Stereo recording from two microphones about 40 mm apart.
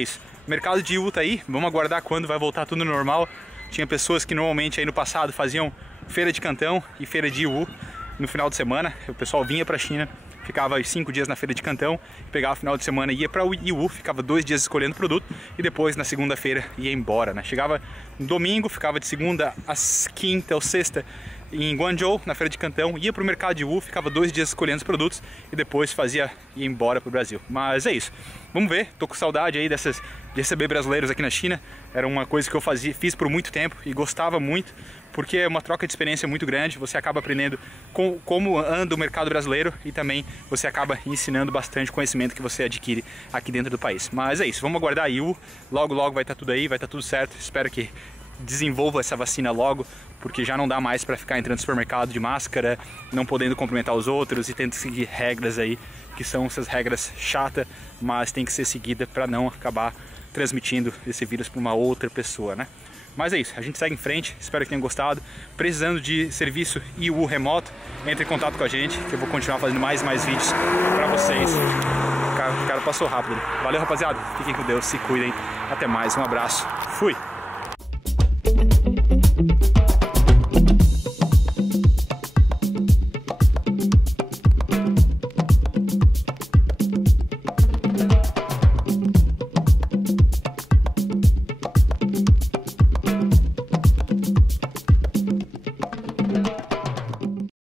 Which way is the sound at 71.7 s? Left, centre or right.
Left.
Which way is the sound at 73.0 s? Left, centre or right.
Centre.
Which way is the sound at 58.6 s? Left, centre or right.
Centre.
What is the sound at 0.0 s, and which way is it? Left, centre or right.
Speech, centre.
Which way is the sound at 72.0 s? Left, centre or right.
Centre.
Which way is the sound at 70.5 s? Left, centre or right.
Left.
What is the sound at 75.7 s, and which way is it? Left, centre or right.
Speech, centre.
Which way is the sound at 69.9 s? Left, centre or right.
Centre.